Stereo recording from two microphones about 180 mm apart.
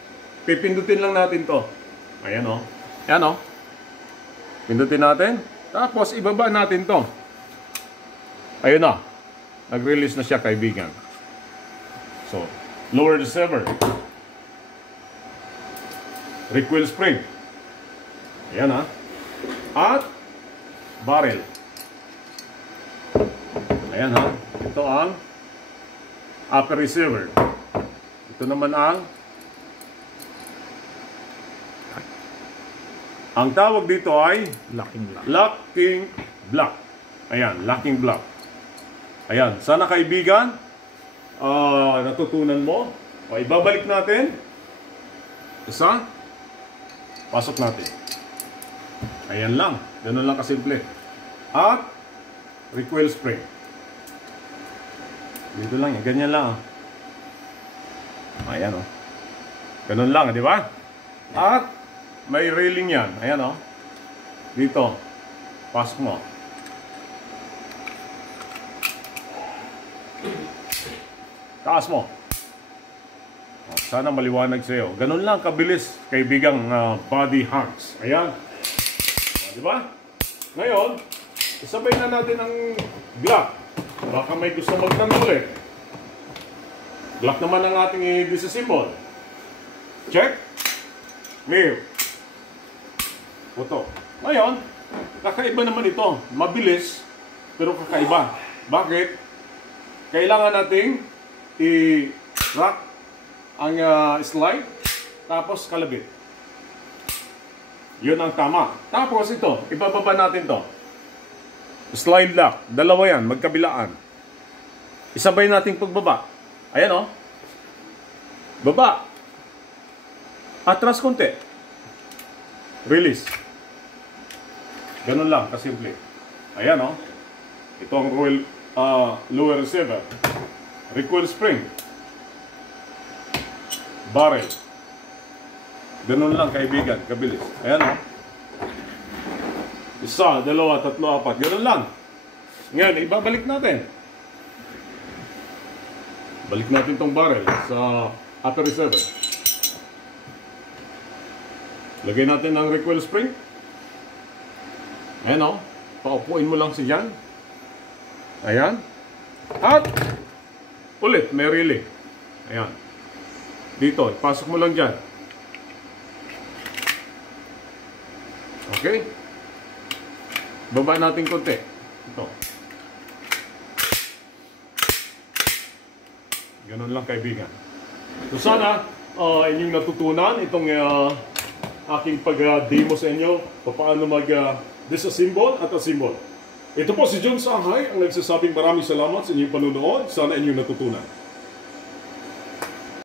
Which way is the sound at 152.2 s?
35° right (ahead or behind).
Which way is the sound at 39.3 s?
10° right (ahead or behind).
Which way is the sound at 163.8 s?
10° right (ahead or behind).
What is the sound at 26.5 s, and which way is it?
Speech, 20° right (ahead or behind).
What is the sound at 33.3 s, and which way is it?
Speech, 15° right (ahead or behind).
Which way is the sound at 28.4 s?
20° right (ahead or behind).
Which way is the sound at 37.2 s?
10° right (ahead or behind).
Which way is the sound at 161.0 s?
10° right (ahead or behind).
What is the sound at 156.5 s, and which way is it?
Speech, 25° right (ahead or behind).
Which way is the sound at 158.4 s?
15° right (ahead or behind).